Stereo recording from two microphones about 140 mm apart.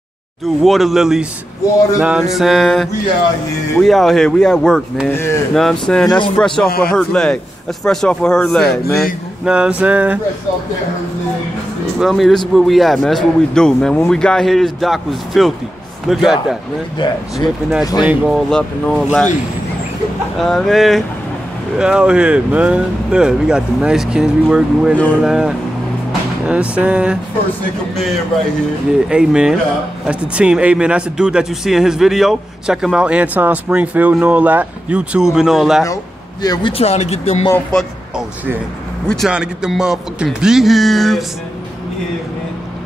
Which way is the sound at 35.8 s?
25° left (ahead or behind).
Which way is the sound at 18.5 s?
5° left (ahead or behind).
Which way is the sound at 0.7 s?
Centre (ahead or behind).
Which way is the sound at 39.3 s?
5° right (ahead or behind).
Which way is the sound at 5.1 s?
15° left (ahead or behind).